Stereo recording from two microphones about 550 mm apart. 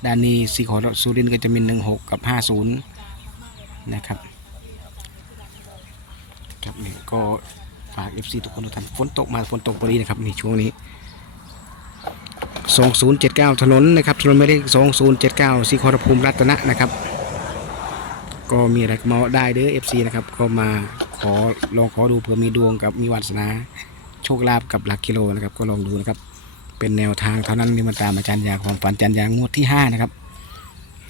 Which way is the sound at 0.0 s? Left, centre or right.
Right.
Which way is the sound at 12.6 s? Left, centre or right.
Right.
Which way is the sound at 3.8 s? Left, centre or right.
Right.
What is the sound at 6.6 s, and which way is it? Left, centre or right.
Speech, right.